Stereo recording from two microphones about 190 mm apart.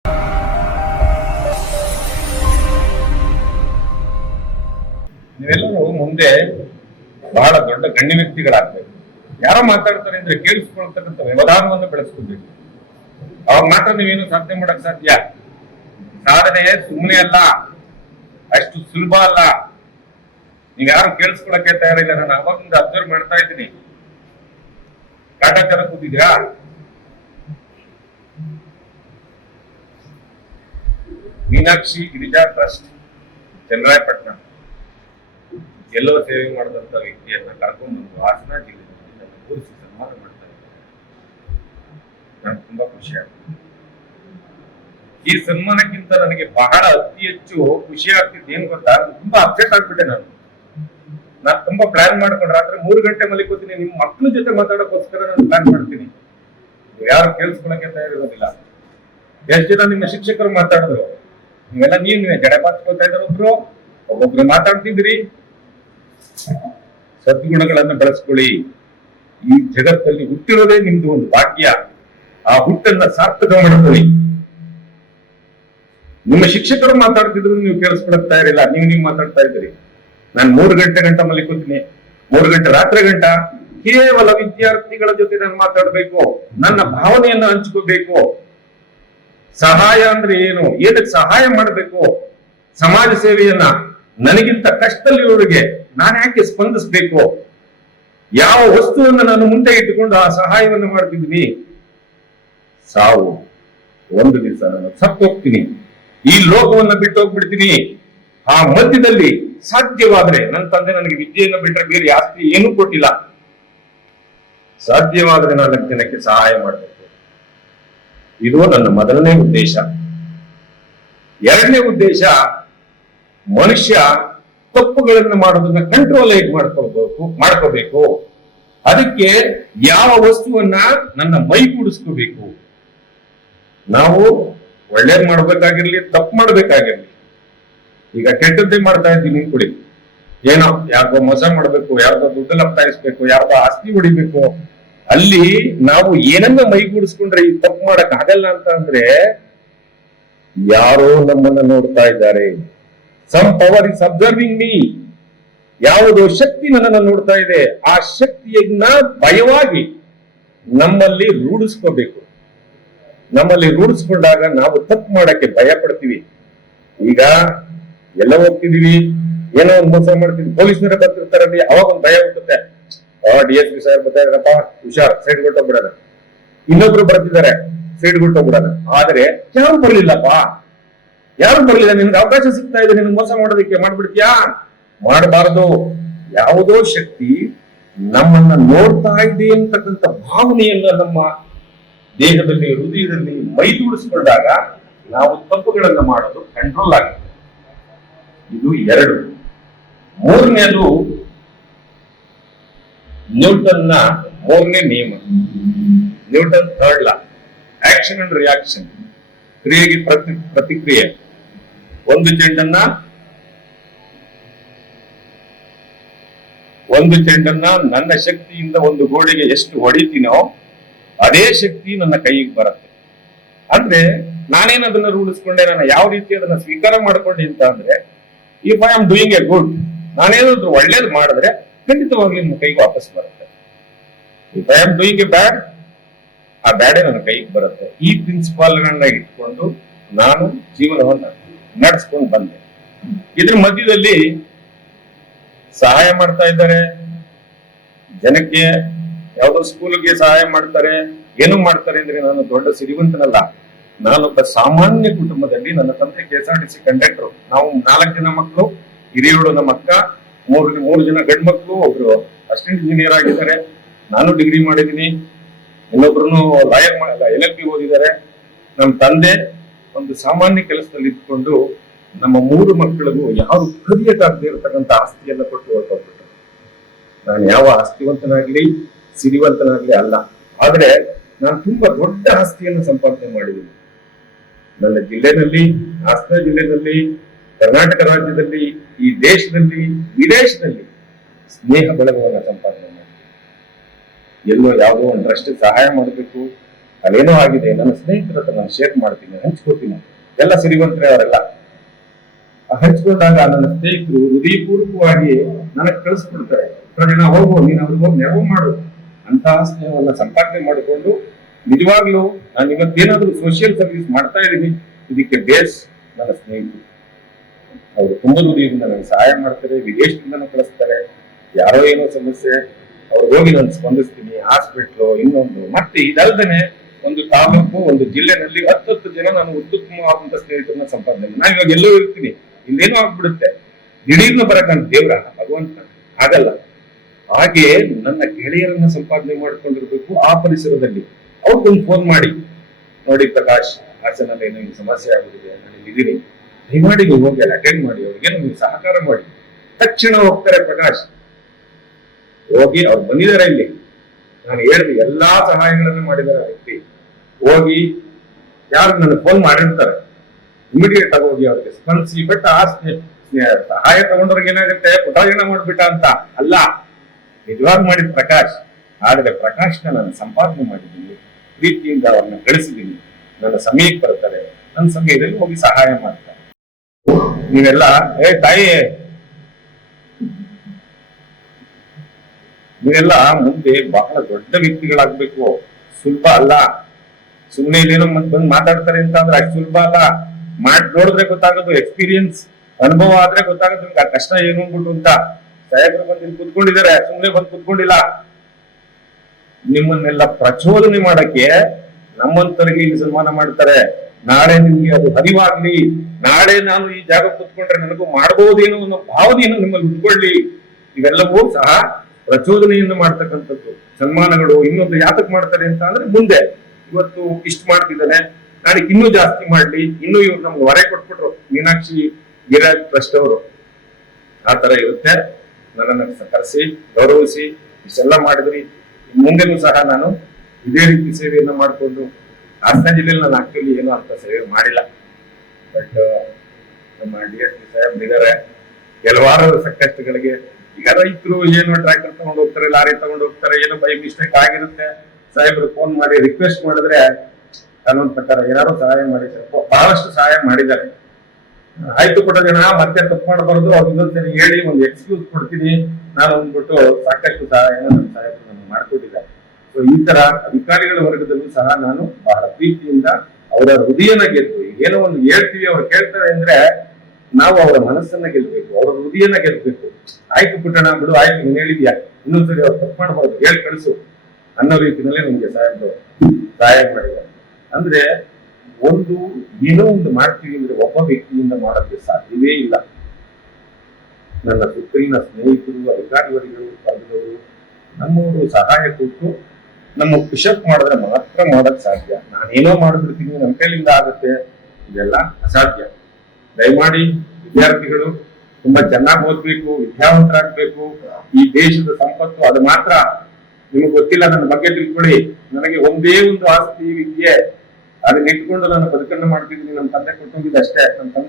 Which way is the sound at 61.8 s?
60° right (ahead or behind).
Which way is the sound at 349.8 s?
60° right (ahead or behind).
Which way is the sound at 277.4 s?
30° right (ahead or behind).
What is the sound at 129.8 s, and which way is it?
A man's voice, 50° right (ahead or behind).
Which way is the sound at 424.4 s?
55° right (ahead or behind).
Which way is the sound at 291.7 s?
55° right (ahead or behind).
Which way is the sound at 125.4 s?
35° right (ahead or behind).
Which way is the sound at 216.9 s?
45° right (ahead or behind).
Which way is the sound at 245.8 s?
40° right (ahead or behind).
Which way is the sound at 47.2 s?
60° right (ahead or behind).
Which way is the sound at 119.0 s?
30° right (ahead or behind).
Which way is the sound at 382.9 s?
55° right (ahead or behind).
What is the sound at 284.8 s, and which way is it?
A man's voice, 60° right (ahead or behind).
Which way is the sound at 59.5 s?
65° right (ahead or behind).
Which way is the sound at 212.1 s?
55° right (ahead or behind).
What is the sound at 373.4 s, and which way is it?
A man's voice, 55° right (ahead or behind).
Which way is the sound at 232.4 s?
45° right (ahead or behind).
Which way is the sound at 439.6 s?
55° right (ahead or behind).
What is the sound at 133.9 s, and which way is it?
A man's voice, 50° right (ahead or behind).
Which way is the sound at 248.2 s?
45° right (ahead or behind).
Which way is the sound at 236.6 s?
45° right (ahead or behind).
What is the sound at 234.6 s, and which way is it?
A man's voice, 45° right (ahead or behind).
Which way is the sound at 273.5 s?
25° right (ahead or behind).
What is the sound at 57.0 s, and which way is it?
A man's voice, 60° right (ahead or behind).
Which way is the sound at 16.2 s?
55° right (ahead or behind).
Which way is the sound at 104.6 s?
60° right (ahead or behind).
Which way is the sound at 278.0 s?
45° right (ahead or behind).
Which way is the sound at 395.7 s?
55° right (ahead or behind).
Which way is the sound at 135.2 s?
60° right (ahead or behind).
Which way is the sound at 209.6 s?
60° right (ahead or behind).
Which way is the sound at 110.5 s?
45° right (ahead or behind).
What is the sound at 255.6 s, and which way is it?
A man's voice, 45° right (ahead or behind).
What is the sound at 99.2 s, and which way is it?
A man's voice, 65° right (ahead or behind).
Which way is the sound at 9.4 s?
55° right (ahead or behind).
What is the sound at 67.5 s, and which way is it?
A man's voice, 60° right (ahead or behind).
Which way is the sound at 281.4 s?
55° right (ahead or behind).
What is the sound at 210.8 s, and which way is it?
A man's voice, 50° right (ahead or behind).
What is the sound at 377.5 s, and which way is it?
A man's voice, 55° right (ahead or behind).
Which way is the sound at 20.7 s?
60° right (ahead or behind).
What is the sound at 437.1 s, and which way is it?
A man's voice, 55° right (ahead or behind).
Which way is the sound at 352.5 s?
55° right (ahead or behind).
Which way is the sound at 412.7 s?
55° right (ahead or behind).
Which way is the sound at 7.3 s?
50° right (ahead or behind).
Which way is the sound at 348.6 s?
60° right (ahead or behind).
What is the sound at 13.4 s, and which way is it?
A man's voice, 60° right (ahead or behind).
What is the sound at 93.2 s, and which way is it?
A man's voice, 60° right (ahead or behind).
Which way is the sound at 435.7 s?
55° right (ahead or behind).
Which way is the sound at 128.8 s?
30° right (ahead or behind).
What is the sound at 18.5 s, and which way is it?
A man's voice, 60° right (ahead or behind).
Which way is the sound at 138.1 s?
60° right (ahead or behind).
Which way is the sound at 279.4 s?
35° right (ahead or behind).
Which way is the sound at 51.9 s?
60° right (ahead or behind).